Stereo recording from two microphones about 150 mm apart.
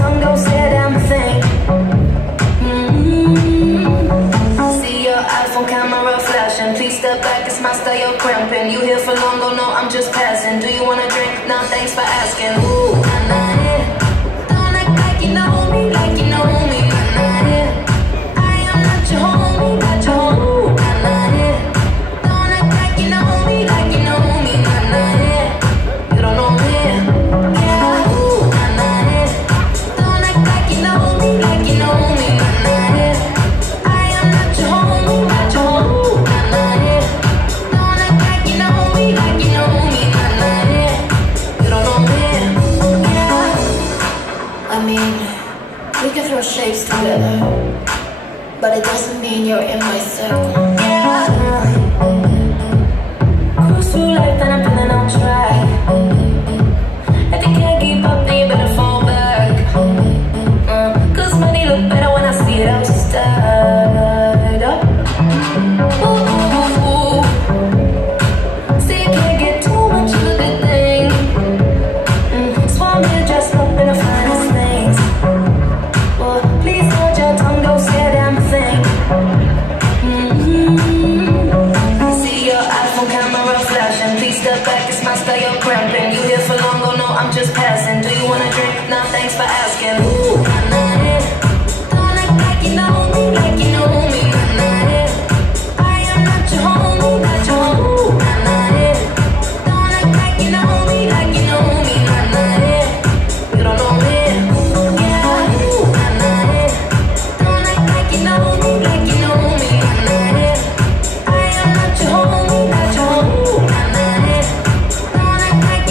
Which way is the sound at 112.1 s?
15° left (ahead or behind).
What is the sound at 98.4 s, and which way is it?
Music, 15° left (ahead or behind).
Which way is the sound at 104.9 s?
15° left (ahead or behind).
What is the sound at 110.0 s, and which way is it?
Music, 15° left (ahead or behind).